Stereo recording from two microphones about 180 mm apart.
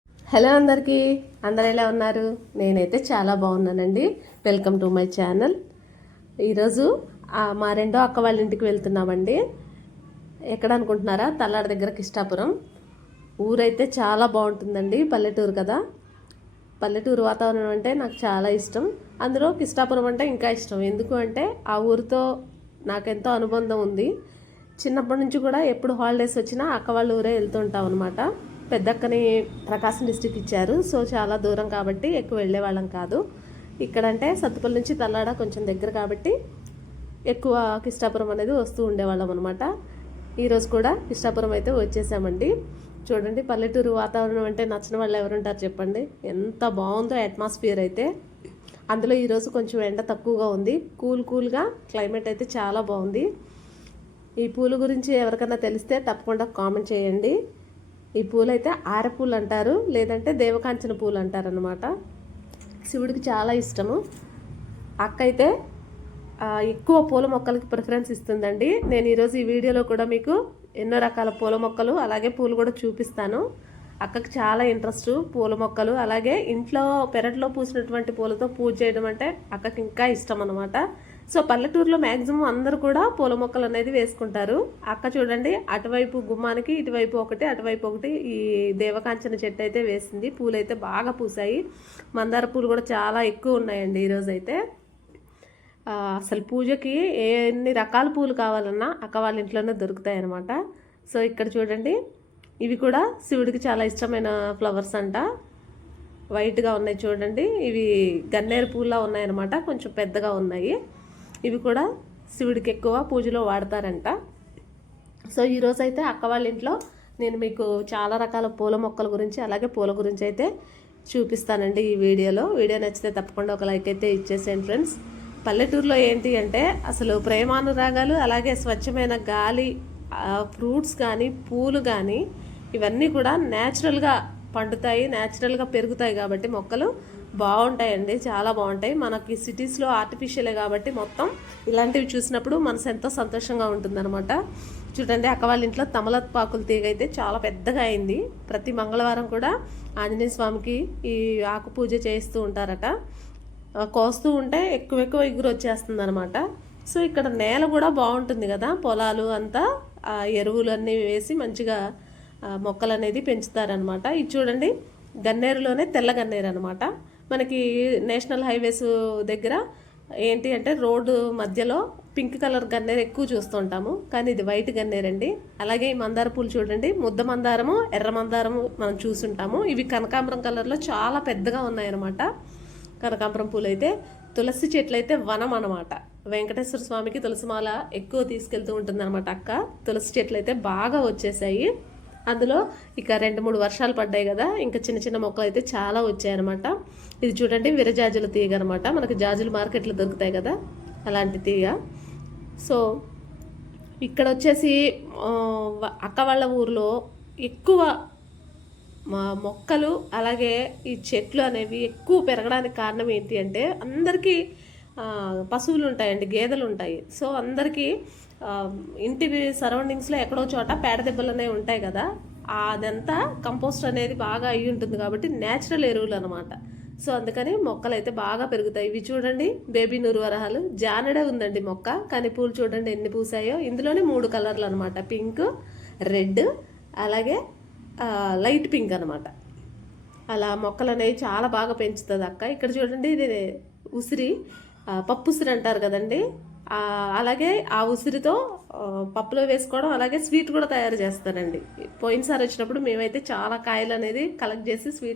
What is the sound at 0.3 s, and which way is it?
A woman's voice, 20° left (ahead or behind).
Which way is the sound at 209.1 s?
5° left (ahead or behind).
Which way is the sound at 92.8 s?
10° left (ahead or behind).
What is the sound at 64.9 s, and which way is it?
A woman's voice, 10° left (ahead or behind).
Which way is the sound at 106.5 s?
Centre (ahead or behind).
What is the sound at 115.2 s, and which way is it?
A woman's voice, 10° left (ahead or behind).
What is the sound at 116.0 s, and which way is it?
A woman's voice, 5° left (ahead or behind).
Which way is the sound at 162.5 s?
5° left (ahead or behind).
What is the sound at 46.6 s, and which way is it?
A woman's voice, 10° left (ahead or behind).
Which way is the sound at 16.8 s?
15° left (ahead or behind).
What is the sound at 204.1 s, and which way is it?
A woman's voice, 5° left (ahead or behind).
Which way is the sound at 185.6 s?
5° left (ahead or behind).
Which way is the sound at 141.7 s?
20° left (ahead or behind).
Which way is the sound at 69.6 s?
10° left (ahead or behind).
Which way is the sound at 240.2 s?
15° left (ahead or behind).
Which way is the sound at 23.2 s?
10° left (ahead or behind).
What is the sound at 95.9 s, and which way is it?
A woman's voice, 5° left (ahead or behind).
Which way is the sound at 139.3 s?
10° left (ahead or behind).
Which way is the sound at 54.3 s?
10° left (ahead or behind).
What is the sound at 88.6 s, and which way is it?
A woman's voice, 5° left (ahead or behind).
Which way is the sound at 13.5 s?
10° left (ahead or behind).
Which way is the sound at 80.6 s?
5° left (ahead or behind).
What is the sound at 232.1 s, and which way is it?
A woman's voice, 15° left (ahead or behind).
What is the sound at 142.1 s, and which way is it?
A woman's voice, 5° left (ahead or behind).